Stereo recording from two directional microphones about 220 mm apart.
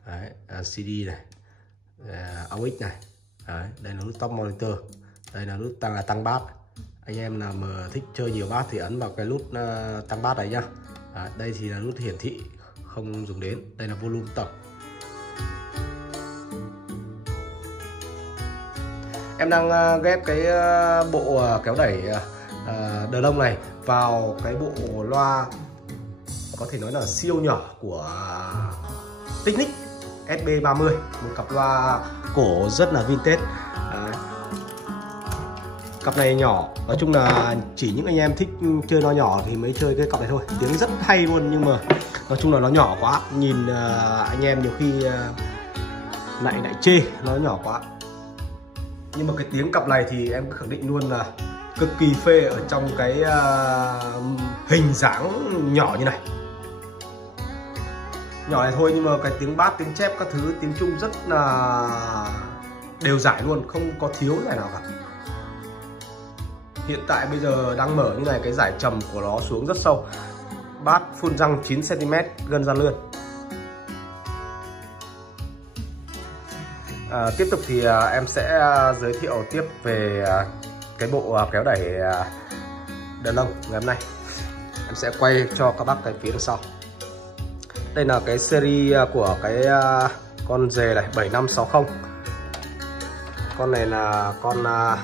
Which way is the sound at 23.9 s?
5° left (ahead or behind).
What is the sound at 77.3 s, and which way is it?
Speech, 10° left (ahead or behind).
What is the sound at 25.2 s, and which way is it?
Speech, 10° left (ahead or behind).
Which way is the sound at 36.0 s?
15° left (ahead or behind).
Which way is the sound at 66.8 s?
15° left (ahead or behind).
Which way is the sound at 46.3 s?
15° left (ahead or behind).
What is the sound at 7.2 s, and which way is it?
Speech, 10° left (ahead or behind).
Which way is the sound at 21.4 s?
5° left (ahead or behind).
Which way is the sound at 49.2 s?
15° left (ahead or behind).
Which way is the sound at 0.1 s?
5° left (ahead or behind).